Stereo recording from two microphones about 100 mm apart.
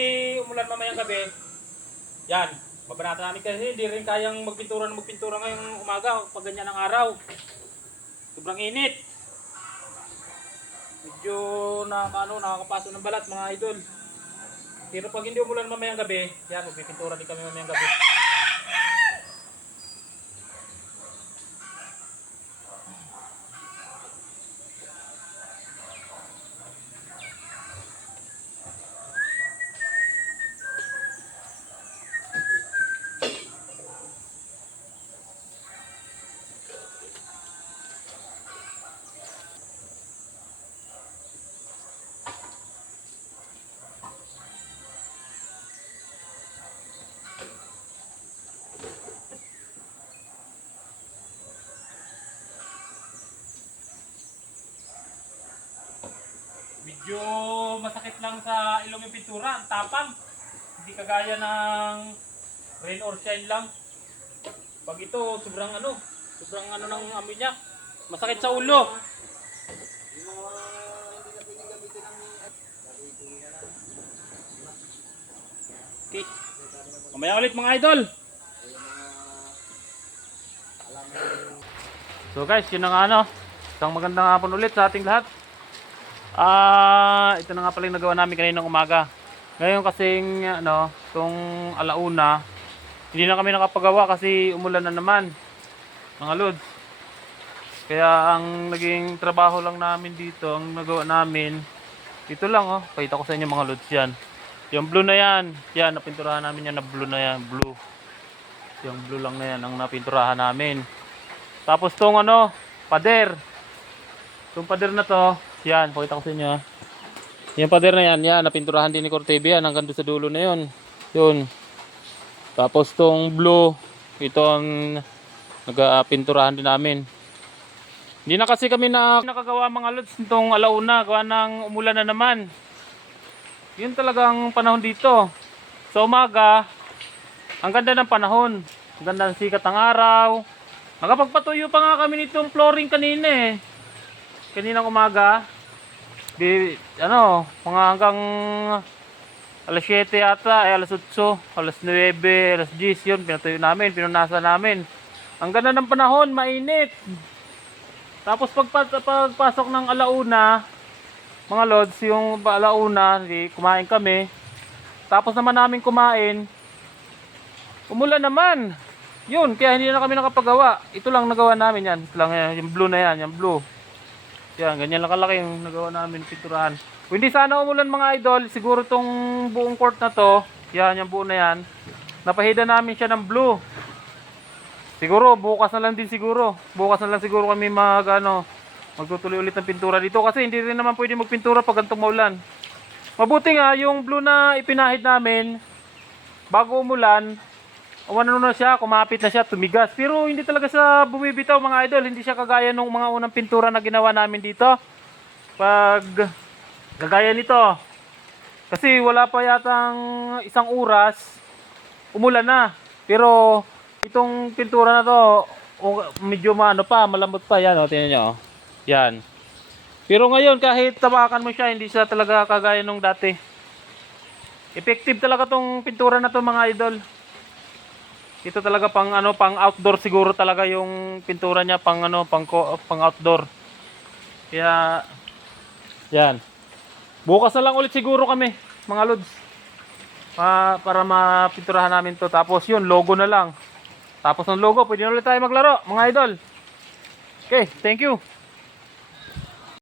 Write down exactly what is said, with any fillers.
umulan mamayang gabi, yan, babanatan namin kasi hindi rin kayang magpintura na magpintura ngayong umaga pag ganyan ang araw. Sobrang init. Medyo na, ano, nakakapaso ng balat mga idol. Pero pag hindi umulan mamayang gabi, yan, magpipintura din kami mamayang gabi. Medyo masakit lang sa ilong yung pintura, ang tapang. Hindi kagaya ng rain or shine lang. Pag ito, sobrang ano, sobrang ano ng amoy niya. Masakit sa ulo. Okay. Mamaya ulit mga idol. So guys, yun na nga ano. Isang magandang hapon ulit sa ating lahat. Ah, uh, ito na nga pala yung nagawa namin kaninang umaga. Ngayon kasing ano, tong alauna, hindi na kami nakapagawa kasi umulan na naman, mga lods. Kaya ang naging trabaho lang namin dito, ang nagawa namin, ito lang oh, pakita ko sa inyo mga lods yan. Yung blue na yan, yan, napinturahan namin yan na blue na yan, blue. Yung blue lang na yan ang napinturahan namin. Tapos tong ano, pader. Tong pader na to, yan, pakita ko sa inyo. Yung pader na yan, yan, napinturahan din ni Cortevia hanggang doon sa dulo na yun. Yun. Tapos tong blue, ito ang nagpinturahan din namin. Hindi na kasi kami na nakagawa mga lods nitong alauna, gawa ng umulan na naman. Yun talagang panahon dito. Sa umaga, ang ganda ng panahon. Ang ganda ng sikat ng araw. Nakapagpatuyo pa nga kami nitong flooring kanina eh. Kaninang umaga, di, ano, mga hanggang alas siyete yata, ay alas otso, alas nuwebe, alas diyes, yun, pinatuyo namin, pinunasa namin. Ang ganda ng panahon, mainit. Tapos pag, pagpasok ng alauna, mga lods, yung alauna, di, kumain kami. Tapos naman namin kumain, umulan naman. Yun, kaya hindi na kami nakapagawa. Ito lang nagawa namin yan. Ito lang yan, yung blue na yan, yung blue. Yan, ganyan lang kalaki yung nagawa namin pinturahan. Kung hindi sana umulan mga idol, siguro tong buong court na to, yan, yung buo na yan, napahida namin siya ng blue. Siguro, bukas na lang din siguro. Bukas na lang siguro kami mag, ano, magtutuloy ulit ng pintura dito. Kasi hindi rin naman pwede magpintura pag ganitong maulan. Mabuti nga, yung blue na ipinahid namin, bago umulan, umano na siya, kumapit na siya, tumigas. Pero hindi talaga siya bumibitaw mga idol. Hindi siya kagaya nung mga unang pintura na ginawa namin dito. Pag kagaya nito. Kasi wala pa yatang isang oras, umulan na. Pero itong pintura na to, medyo maano pa, malambot pa. Yan o, tingnan nyo. Yan. Pero ngayon kahit tabakan mo siya, hindi siya talaga kagaya nung dati. Effective talaga tong pintura na to mga idol. Ito talaga pang ano, pang outdoor siguro talaga yung pintura niya, pang ano, pang pang outdoor. Kaya yan. Bukas na lang ulit siguro kami, mga lods. Pa, para mapinturahan namin 'to. Tapos 'yun, logo na lang. Tapos ng logo, pwede na ulit tayo maglaro, mga idol. Okay, thank you.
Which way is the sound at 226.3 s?
10° left (ahead or behind).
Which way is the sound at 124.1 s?
25° left (ahead or behind).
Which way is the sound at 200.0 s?
10° left (ahead or behind).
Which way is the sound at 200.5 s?
5° left (ahead or behind).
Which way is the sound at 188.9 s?
10° right (ahead or behind).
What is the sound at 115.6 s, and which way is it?
Speech, 20° left (ahead or behind).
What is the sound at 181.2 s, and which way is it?
Speech, 25° left (ahead or behind).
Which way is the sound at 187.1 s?
5° left (ahead or behind).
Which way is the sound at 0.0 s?
20° left (ahead or behind).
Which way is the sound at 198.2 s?
10° left (ahead or behind).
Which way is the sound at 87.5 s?
15° right (ahead or behind).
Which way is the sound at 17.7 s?
5° right (ahead or behind).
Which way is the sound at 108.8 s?
15° right (ahead or behind).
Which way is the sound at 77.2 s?
20° left (ahead or behind).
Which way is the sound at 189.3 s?
10° left (ahead or behind).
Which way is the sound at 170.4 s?
Centre (ahead or behind).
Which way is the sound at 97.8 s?
5° right (ahead or behind).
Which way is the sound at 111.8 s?
10° left (ahead or behind).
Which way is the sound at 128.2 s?
20° left (ahead or behind).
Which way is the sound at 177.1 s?
25° left (ahead or behind).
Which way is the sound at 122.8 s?
55° left (ahead or behind).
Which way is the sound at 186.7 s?
10° right (ahead or behind).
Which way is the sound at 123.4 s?
40° left (ahead or behind).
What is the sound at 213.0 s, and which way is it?
Speech, 25° left (ahead or behind).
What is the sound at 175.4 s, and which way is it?
Speech, 10° right (ahead or behind).